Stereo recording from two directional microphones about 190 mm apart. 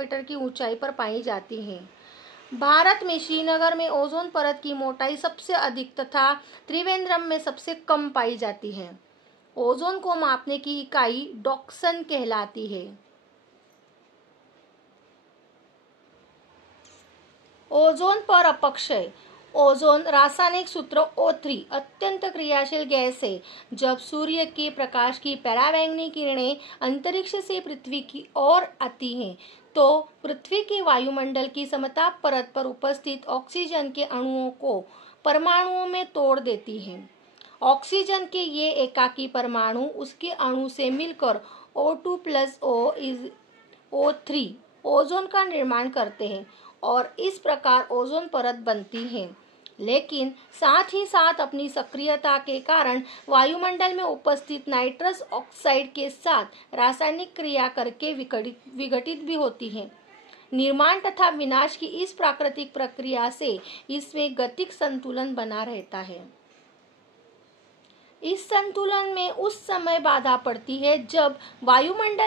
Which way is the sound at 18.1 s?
30° left (ahead or behind).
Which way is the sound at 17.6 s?
35° left (ahead or behind).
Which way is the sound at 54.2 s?
30° left (ahead or behind).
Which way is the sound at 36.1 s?
30° left (ahead or behind).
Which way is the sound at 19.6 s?
30° left (ahead or behind).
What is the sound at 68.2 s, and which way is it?
A woman's voice, 30° left (ahead or behind).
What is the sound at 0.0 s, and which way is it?
A woman's voice, 20° left (ahead or behind).